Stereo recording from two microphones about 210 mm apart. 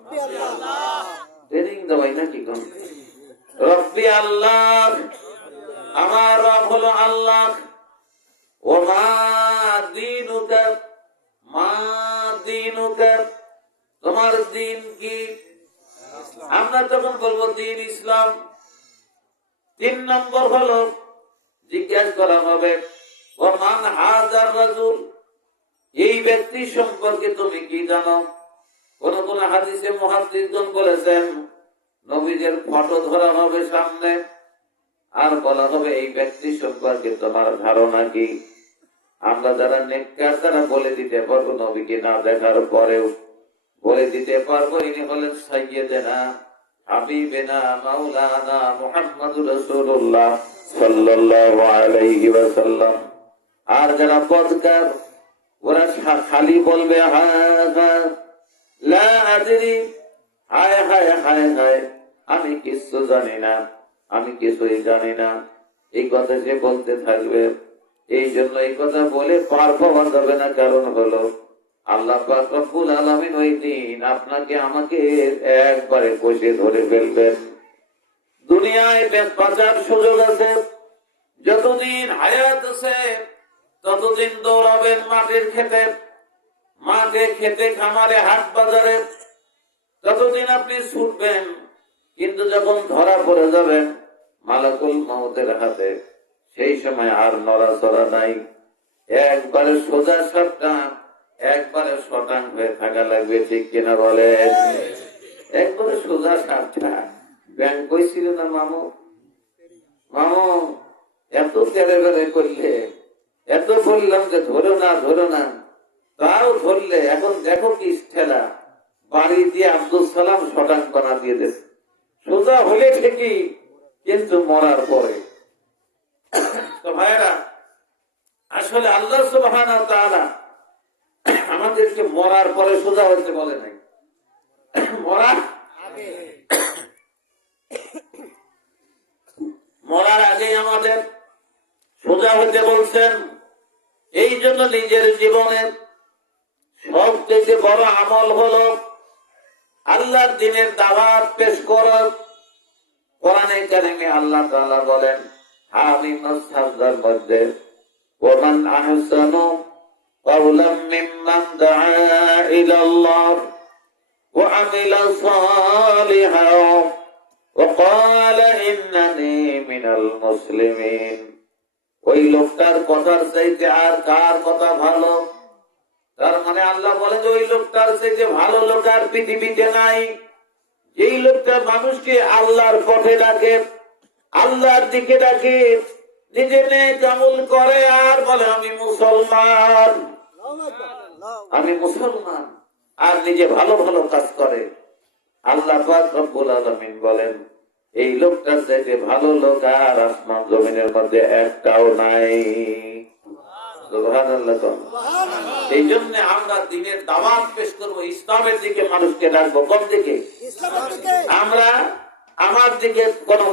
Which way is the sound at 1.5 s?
30° left (ahead or behind).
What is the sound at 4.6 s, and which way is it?
Speech, 30° left (ahead or behind).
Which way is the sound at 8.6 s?
30° left (ahead or behind).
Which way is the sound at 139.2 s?
40° left (ahead or behind).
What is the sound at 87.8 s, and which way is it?
Speech, 40° left (ahead or behind).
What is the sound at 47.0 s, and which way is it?
A man's voice, 30° left (ahead or behind).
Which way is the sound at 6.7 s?
25° left (ahead or behind).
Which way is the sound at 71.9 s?
35° left (ahead or behind).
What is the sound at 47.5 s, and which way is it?
Speech, 30° left (ahead or behind).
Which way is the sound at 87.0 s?
40° left (ahead or behind).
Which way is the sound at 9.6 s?
25° left (ahead or behind).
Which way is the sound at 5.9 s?
25° left (ahead or behind).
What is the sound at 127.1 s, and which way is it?
A man's voice, 40° left (ahead or behind).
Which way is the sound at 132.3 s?
30° left (ahead or behind).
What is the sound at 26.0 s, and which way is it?
A man's voice, 35° left (ahead or behind).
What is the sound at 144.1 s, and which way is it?
Mantra, 30° left (ahead or behind).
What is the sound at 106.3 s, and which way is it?
Speech, 45° left (ahead or behind).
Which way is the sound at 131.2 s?
30° left (ahead or behind).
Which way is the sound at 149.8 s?
30° left (ahead or behind).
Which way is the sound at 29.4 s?
40° left (ahead or behind).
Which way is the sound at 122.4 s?
35° left (ahead or behind).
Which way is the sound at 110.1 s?
40° left (ahead or behind).